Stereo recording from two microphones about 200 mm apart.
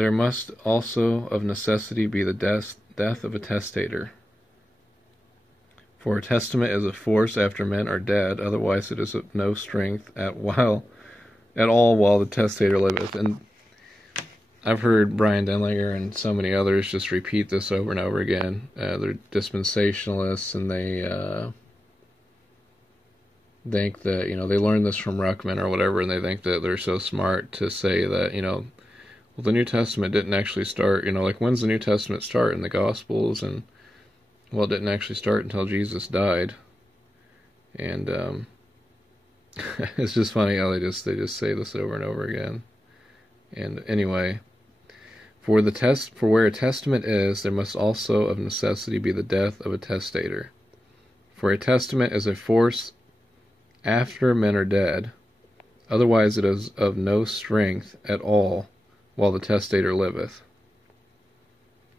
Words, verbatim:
There must also of necessity be the death, death of a testator. For a testament is of force after men are dead, otherwise it is of no strength at while at all while the testator liveth. And I've heard Brian Denlinger and so many others just repeat this over and over again. Uh, they're dispensationalists, and they uh, think that, you know, they learned this from Ruckman or whatever, and they think that they're so smart to say that, you know, well, the New Testament didn't actually start, you know, like, when's the New Testament start? In the Gospels? And, well, it didn't actually start until Jesus died. And, um, it's just funny how they just, they just say this over and over again. And anyway, for the test, for where a testament is, there must also of necessity be the death of a testator. For a testament is a force after men are dead, otherwise it is of no strength at all while the testator liveth.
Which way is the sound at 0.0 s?
5° left (ahead or behind).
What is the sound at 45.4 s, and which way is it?
Speech, 5° right (ahead or behind).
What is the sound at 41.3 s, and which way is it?
Speech, centre (ahead or behind).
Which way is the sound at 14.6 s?
5° right (ahead or behind).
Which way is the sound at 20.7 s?
5° left (ahead or behind).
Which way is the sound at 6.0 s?
5° left (ahead or behind).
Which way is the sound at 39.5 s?
5° right (ahead or behind).